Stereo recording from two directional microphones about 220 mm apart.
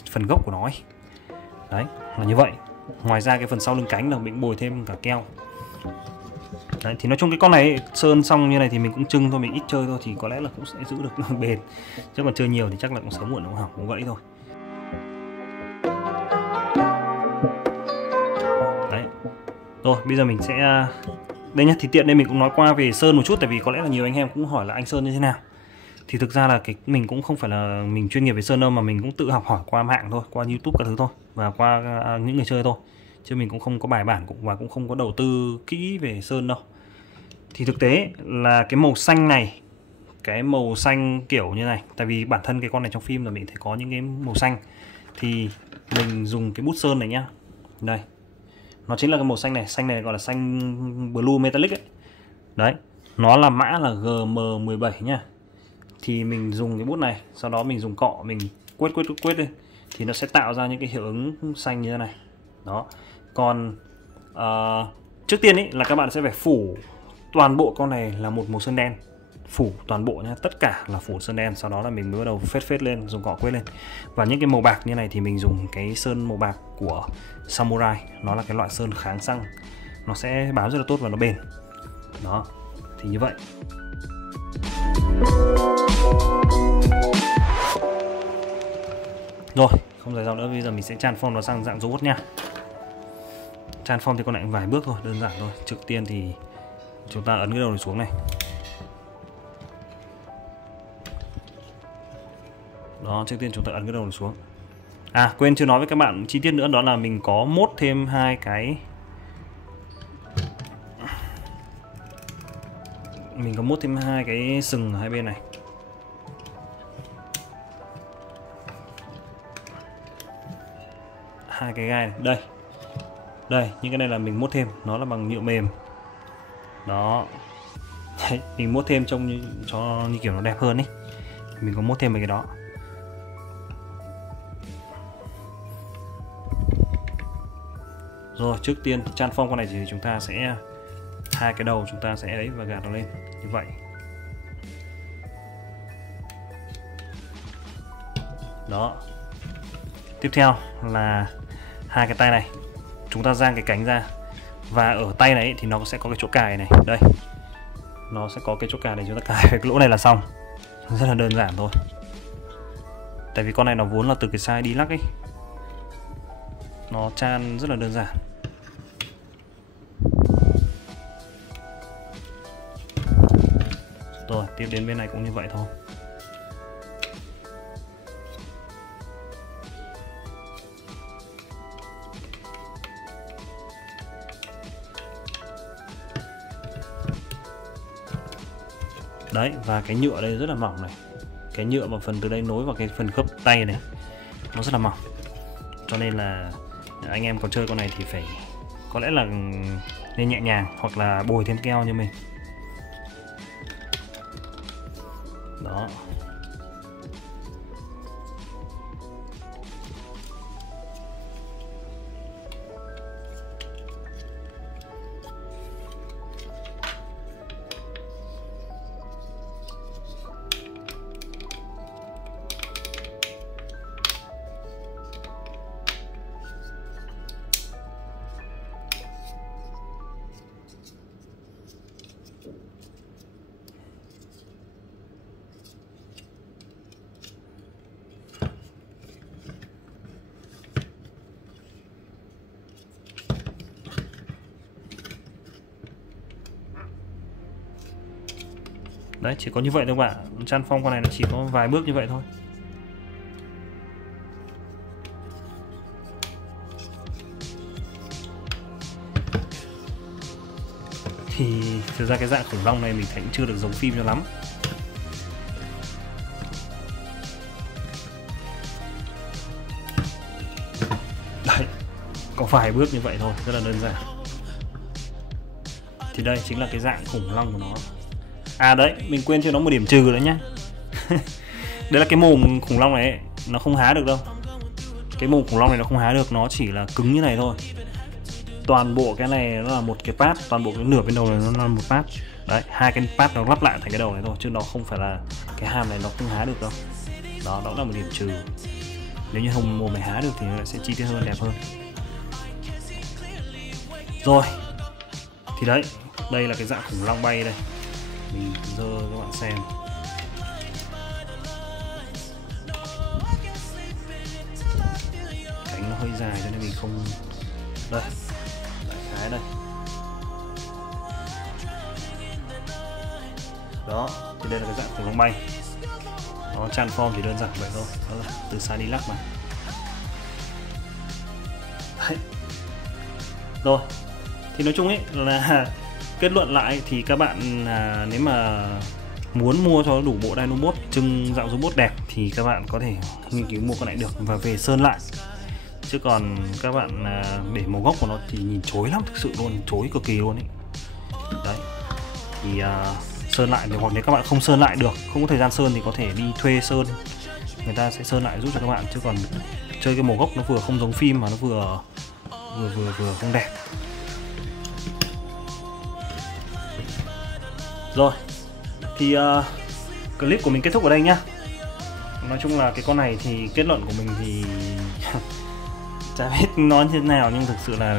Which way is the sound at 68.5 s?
40° left (ahead or behind).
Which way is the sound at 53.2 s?
40° left (ahead or behind).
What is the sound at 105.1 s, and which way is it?
Speech, 45° left (ahead or behind).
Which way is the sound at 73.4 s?
45° left (ahead or behind).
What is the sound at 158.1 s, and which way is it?
Speech, 20° left (ahead or behind).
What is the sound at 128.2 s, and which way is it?
Speech, 30° left (ahead or behind).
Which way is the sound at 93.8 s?
45° left (ahead or behind).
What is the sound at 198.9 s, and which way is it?
Speech, 45° left (ahead or behind).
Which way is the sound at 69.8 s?
25° left (ahead or behind).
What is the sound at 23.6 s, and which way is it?
Speech, 30° left (ahead or behind).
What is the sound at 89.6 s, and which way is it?
Speech, 45° left (ahead or behind).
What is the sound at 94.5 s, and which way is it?
Speech, 45° left (ahead or behind).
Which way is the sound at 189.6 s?
35° left (ahead or behind).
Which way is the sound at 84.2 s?
Centre (ahead or behind).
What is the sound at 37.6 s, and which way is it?
Speech, 45° left (ahead or behind).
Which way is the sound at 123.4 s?
25° left (ahead or behind).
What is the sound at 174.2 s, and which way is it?
Speech, 35° left (ahead or behind).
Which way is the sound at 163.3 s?
45° left (ahead or behind).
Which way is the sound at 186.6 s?
Centre (ahead or behind).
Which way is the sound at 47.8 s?
20° left (ahead or behind).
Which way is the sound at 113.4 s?
45° left (ahead or behind).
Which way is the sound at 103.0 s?
40° left (ahead or behind).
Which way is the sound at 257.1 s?
Centre (ahead or behind).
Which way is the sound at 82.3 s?
50° left (ahead or behind).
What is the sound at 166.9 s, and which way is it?
Speech, 45° left (ahead or behind).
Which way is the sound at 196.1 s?
40° left (ahead or behind).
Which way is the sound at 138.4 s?
35° left (ahead or behind).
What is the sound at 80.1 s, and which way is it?
Speech, 50° left (ahead or behind).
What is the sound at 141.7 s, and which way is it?
Speech, 40° left (ahead or behind).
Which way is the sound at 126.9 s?
45° left (ahead or behind).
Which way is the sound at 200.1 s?
45° left (ahead or behind).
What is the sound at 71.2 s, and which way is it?
Speech, 40° left (ahead or behind).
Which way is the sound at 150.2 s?
45° left (ahead or behind).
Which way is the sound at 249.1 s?
45° left (ahead or behind).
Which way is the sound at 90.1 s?
25° left (ahead or behind).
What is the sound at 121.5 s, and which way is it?
Speech, 40° left (ahead or behind).